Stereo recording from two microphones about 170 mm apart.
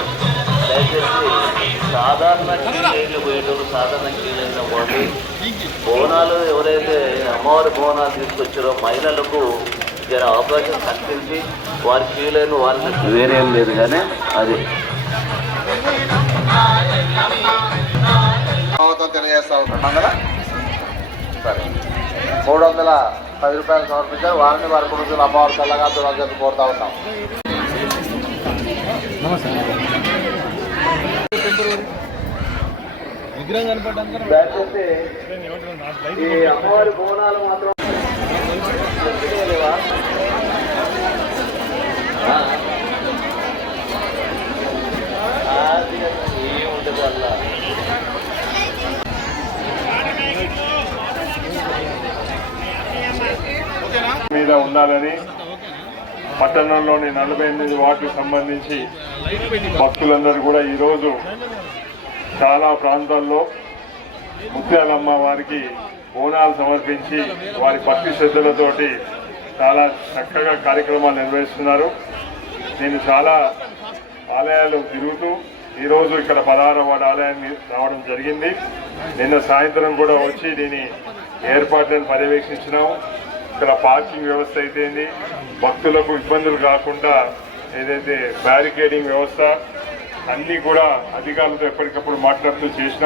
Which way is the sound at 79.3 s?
65° left (ahead or behind).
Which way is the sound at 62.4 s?
60° left (ahead or behind).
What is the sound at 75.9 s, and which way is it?
Speech, 65° left (ahead or behind).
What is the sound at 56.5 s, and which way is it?
Speech, 65° left (ahead or behind).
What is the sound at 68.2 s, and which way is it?
Speech, 55° left (ahead or behind).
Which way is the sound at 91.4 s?
65° left (ahead or behind).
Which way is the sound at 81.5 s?
70° left (ahead or behind).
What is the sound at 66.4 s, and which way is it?
Speech, 75° left (ahead or behind).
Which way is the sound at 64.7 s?
50° left (ahead or behind).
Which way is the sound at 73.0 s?
65° left (ahead or behind).